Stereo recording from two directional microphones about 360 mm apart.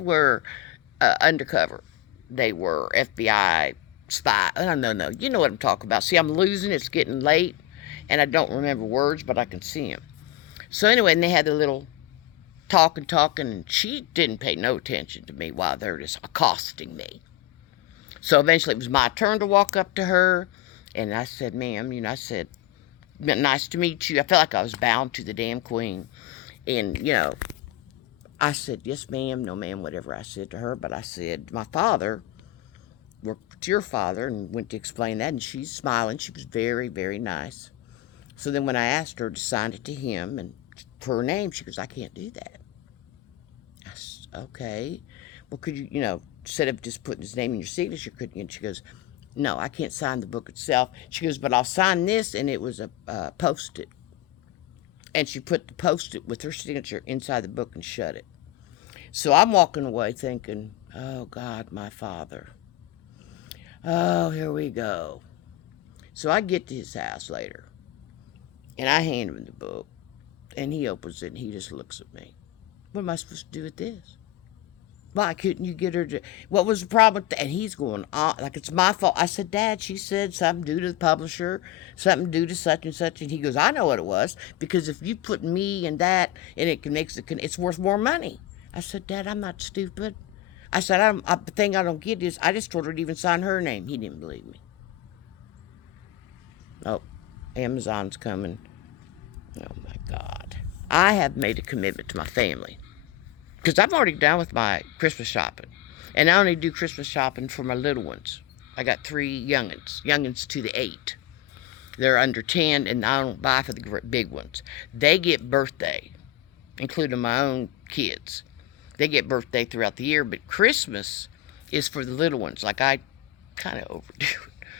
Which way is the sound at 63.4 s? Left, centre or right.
Centre.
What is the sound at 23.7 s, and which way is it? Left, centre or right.
Speech, centre.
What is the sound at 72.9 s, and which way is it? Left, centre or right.
Speech, centre.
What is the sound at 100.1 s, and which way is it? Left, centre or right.
Speech, centre.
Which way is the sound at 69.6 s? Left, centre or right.
Centre.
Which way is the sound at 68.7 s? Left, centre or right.
Centre.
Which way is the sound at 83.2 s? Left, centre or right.
Centre.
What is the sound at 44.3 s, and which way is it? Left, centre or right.
Speech, centre.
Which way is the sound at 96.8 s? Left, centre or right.
Centre.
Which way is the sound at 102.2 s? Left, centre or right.
Centre.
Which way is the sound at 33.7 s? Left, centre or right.
Centre.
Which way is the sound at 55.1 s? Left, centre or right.
Centre.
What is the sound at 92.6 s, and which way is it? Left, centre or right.
Speech, centre.